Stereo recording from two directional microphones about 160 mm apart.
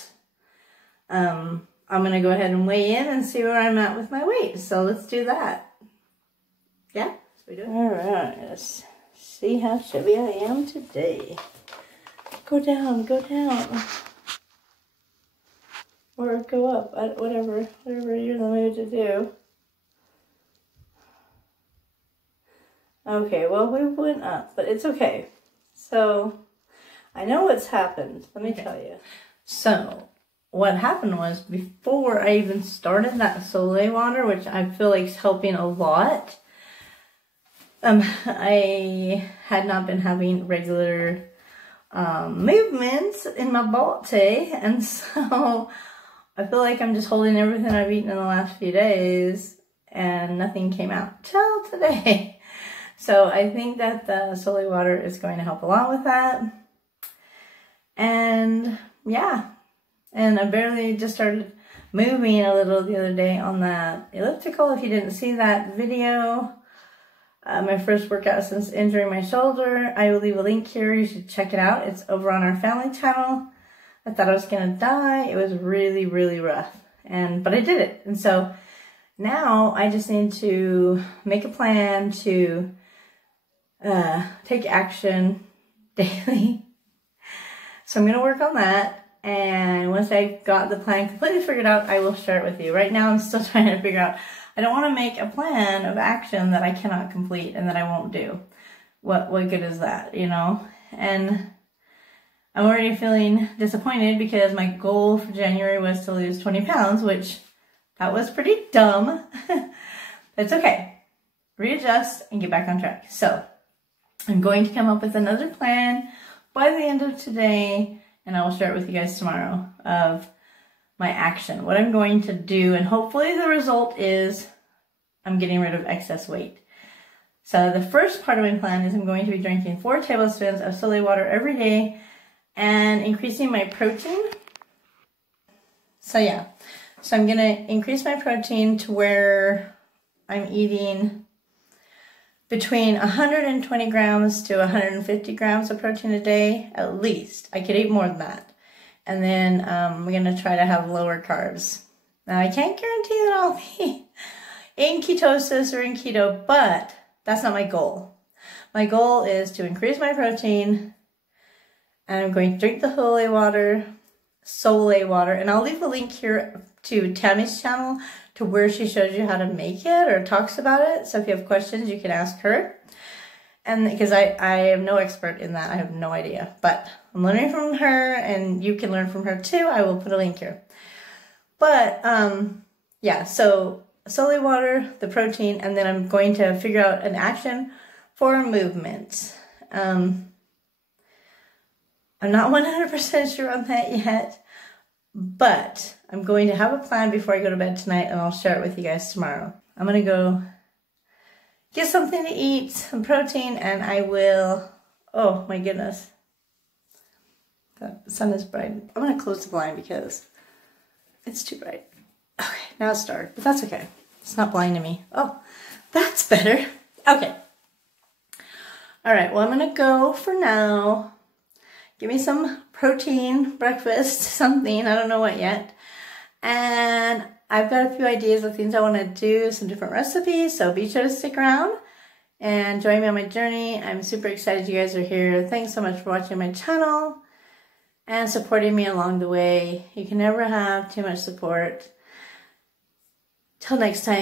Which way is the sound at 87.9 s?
15° right (ahead or behind).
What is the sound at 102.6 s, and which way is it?
Speech, 10° right (ahead or behind).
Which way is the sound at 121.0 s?
10° right (ahead or behind).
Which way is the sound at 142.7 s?
5° right (ahead or behind).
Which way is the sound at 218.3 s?
5° right (ahead or behind).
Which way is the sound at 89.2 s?
10° right (ahead or behind).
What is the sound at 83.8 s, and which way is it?
Speech, 15° right (ahead or behind).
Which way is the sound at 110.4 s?
10° right (ahead or behind).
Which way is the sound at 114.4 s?
10° right (ahead or behind).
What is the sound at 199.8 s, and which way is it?
A woman's voice, 10° right (ahead or behind).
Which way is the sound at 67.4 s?
15° right (ahead or behind).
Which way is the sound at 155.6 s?
5° right (ahead or behind).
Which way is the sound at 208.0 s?
5° right (ahead or behind).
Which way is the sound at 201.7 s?
5° right (ahead or behind).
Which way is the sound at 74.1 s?
15° right (ahead or behind).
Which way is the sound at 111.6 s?
10° right (ahead or behind).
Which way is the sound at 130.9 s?
10° right (ahead or behind).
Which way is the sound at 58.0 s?
15° right (ahead or behind).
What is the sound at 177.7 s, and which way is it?
Speech, 10° right (ahead or behind).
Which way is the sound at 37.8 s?
5° right (ahead or behind).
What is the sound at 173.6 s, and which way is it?
Speech, 10° right (ahead or behind).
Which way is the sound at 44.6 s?
15° right (ahead or behind).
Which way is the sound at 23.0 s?
5° right (ahead or behind).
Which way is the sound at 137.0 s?
5° right (ahead or behind).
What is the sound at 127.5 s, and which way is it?
Speech, 10° right (ahead or behind).